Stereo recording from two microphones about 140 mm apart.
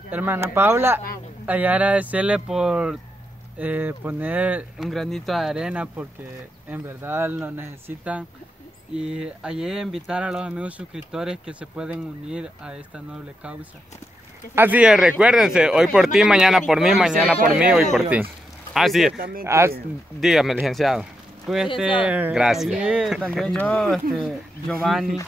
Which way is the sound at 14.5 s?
10° right (ahead or behind).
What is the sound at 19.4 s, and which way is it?
Speech, 20° right (ahead or behind).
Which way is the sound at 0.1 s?
15° right (ahead or behind).